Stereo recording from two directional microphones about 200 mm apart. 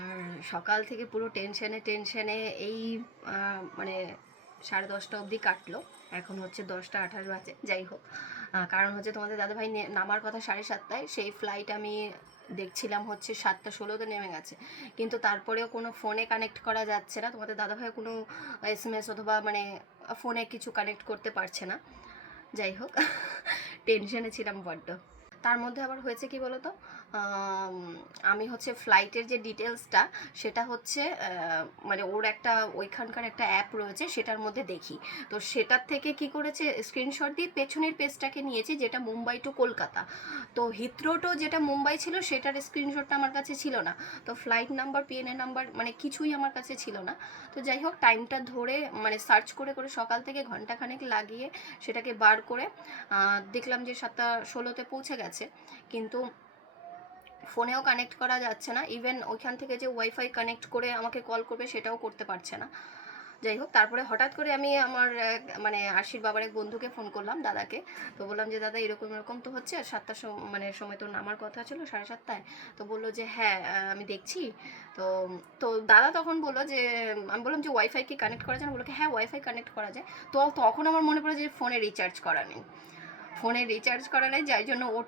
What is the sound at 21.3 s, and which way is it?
A woman's voice, 35° left (ahead or behind).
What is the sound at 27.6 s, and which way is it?
Speech, 20° left (ahead or behind).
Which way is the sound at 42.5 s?
40° left (ahead or behind).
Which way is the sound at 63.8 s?
35° left (ahead or behind).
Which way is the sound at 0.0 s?
35° left (ahead or behind).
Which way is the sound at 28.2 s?
35° left (ahead or behind).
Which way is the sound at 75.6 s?
35° left (ahead or behind).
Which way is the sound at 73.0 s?
35° left (ahead or behind).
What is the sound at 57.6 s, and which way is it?
A woman's voice, 40° left (ahead or behind).